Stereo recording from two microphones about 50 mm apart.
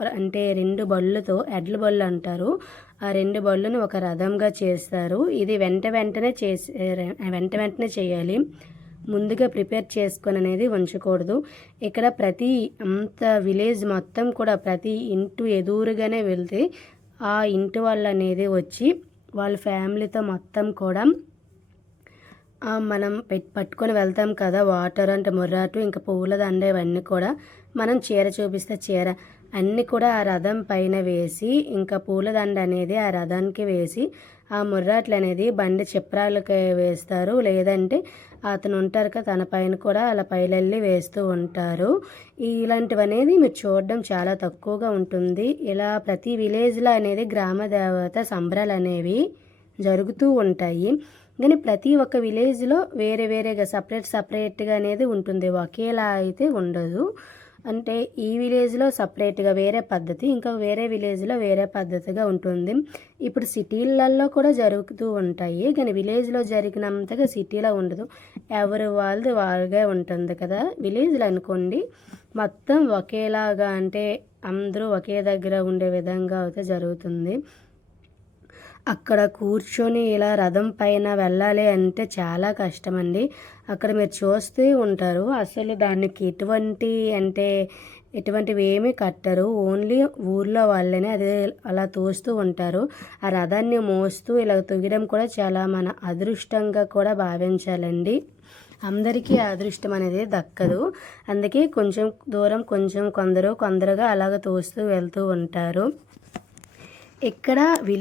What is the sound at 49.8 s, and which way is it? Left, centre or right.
A woman's voice, left.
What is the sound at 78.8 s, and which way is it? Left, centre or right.
A woman's voice, left.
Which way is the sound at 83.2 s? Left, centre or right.
Left.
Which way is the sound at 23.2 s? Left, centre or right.
Left.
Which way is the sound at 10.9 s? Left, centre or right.
Left.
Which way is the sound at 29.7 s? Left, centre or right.
Left.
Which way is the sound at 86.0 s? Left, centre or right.
Left.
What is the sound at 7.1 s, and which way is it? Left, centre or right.
A woman's voice, left.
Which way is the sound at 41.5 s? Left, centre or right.
Left.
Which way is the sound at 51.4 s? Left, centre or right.
Left.